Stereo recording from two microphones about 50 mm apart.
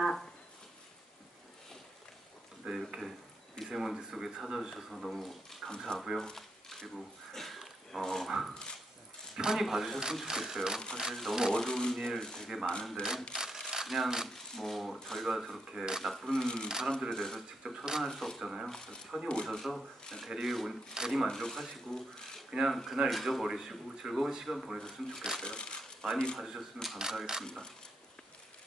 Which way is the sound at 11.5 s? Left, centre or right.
Centre.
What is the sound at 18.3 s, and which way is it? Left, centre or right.
Speech, centre.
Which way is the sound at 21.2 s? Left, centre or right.
Centre.